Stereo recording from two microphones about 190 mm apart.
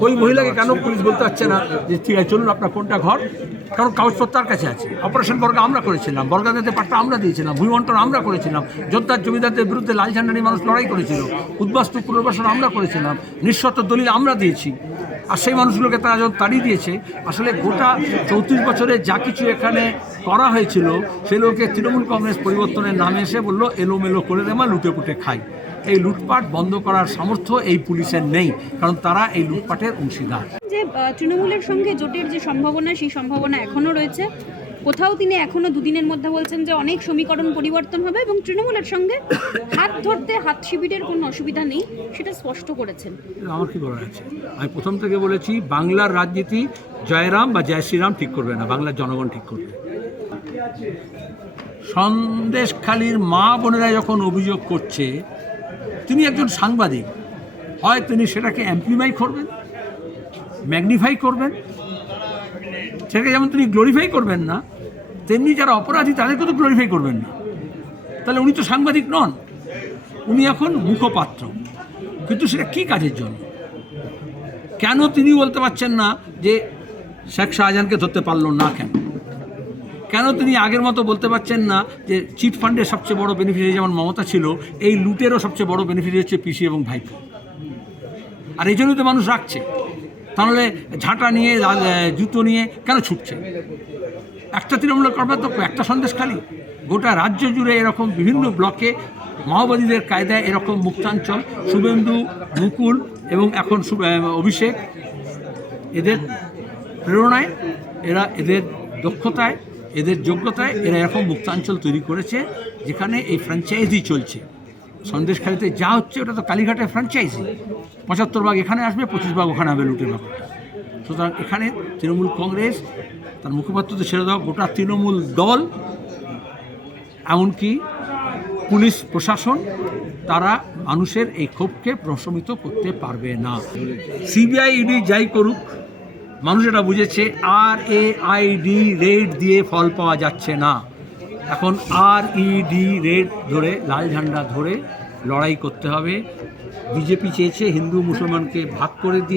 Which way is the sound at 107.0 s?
5° right (ahead or behind).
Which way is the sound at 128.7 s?
5° right (ahead or behind).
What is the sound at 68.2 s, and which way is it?
A man's voice, 10° right (ahead or behind).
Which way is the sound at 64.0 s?
10° right (ahead or behind).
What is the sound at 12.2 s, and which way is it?
A man's voice, 15° right (ahead or behind).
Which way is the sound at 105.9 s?
5° right (ahead or behind).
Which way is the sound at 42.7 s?
50° left (ahead or behind).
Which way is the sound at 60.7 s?
10° right (ahead or behind).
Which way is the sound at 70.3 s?
10° right (ahead or behind).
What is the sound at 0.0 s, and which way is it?
A man's voice, 10° right (ahead or behind).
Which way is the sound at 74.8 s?
5° right (ahead or behind).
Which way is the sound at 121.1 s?
5° right (ahead or behind).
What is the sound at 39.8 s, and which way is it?
Speech, 45° left (ahead or behind).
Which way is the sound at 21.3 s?
5° right (ahead or behind).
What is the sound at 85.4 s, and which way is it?
A man's voice, 5° right (ahead or behind).